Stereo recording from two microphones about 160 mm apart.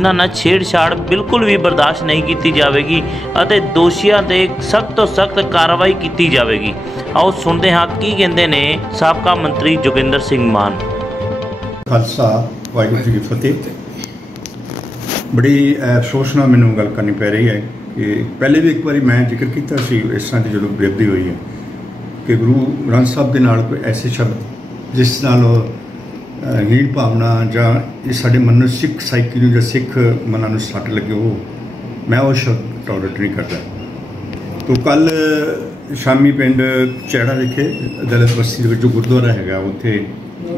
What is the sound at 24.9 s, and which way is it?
Speech, 20° right (ahead or behind).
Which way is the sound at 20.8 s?
10° right (ahead or behind).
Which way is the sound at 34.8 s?
20° right (ahead or behind).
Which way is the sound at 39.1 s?
15° right (ahead or behind).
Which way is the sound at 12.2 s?
15° right (ahead or behind).